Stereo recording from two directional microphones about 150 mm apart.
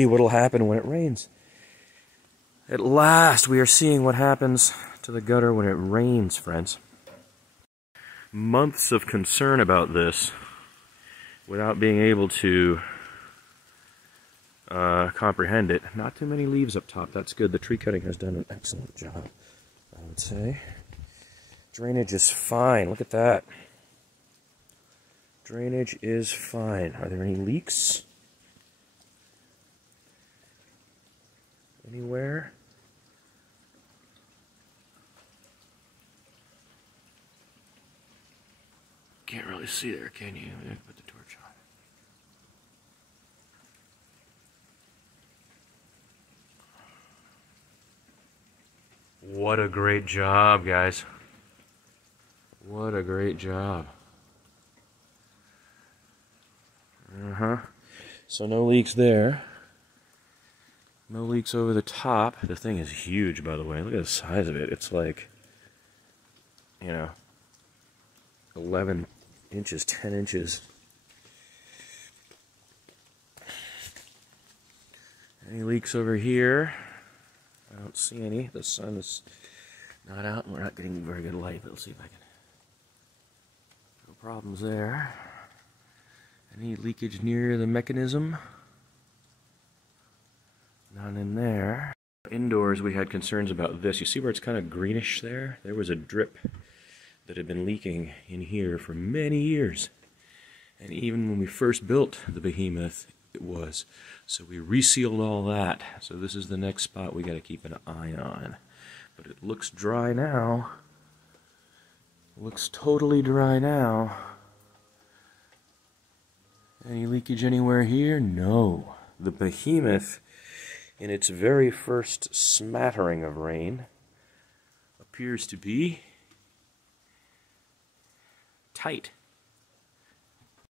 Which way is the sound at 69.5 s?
20° right (ahead or behind).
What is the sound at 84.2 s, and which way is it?
Speech, 25° left (ahead or behind).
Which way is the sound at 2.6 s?
Centre (ahead or behind).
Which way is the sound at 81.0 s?
20° left (ahead or behind).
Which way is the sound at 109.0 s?
5° left (ahead or behind).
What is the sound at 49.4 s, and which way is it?
Speech, 15° left (ahead or behind).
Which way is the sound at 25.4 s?
10° right (ahead or behind).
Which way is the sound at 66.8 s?
25° left (ahead or behind).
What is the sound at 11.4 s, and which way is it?
Speech, 20° left (ahead or behind).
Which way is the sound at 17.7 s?
Centre (ahead or behind).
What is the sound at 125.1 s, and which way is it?
Speech, 10° right (ahead or behind).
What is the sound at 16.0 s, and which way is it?
Speech, 40° left (ahead or behind).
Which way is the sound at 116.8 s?
25° left (ahead or behind).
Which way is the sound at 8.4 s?
20° left (ahead or behind).